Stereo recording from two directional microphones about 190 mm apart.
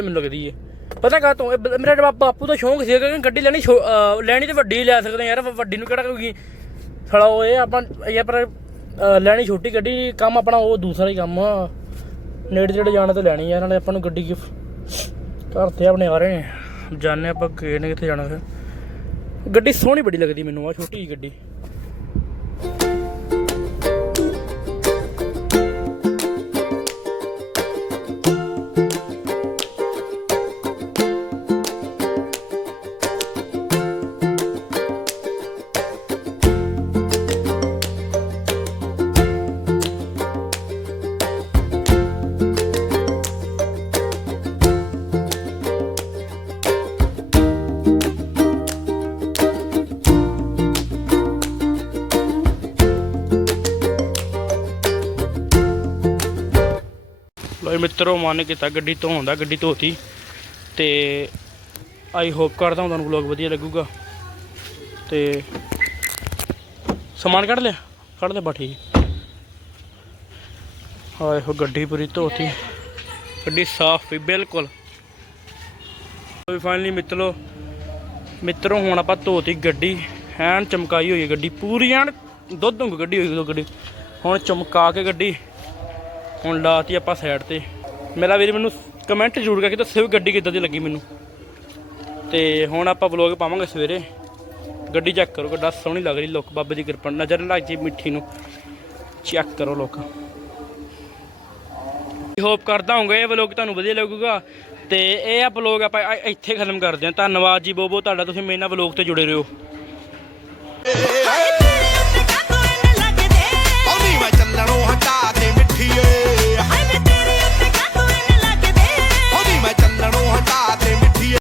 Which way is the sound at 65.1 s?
Centre (ahead or behind).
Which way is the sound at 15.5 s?
30° right (ahead or behind).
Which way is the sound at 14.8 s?
35° right (ahead or behind).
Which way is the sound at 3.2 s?
15° left (ahead or behind).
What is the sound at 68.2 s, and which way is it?
A man's voice, 5° right (ahead or behind).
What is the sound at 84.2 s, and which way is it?
Speech, 20° left (ahead or behind).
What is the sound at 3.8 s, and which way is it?
A man's voice, centre (ahead or behind).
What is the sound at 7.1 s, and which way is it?
A man's voice, 20° right (ahead or behind).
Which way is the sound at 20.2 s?
45° right (ahead or behind).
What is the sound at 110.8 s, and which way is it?
Music, centre (ahead or behind).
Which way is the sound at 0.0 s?
15° right (ahead or behind).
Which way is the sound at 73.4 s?
15° right (ahead or behind).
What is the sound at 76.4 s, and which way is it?
A man's voice, centre (ahead or behind).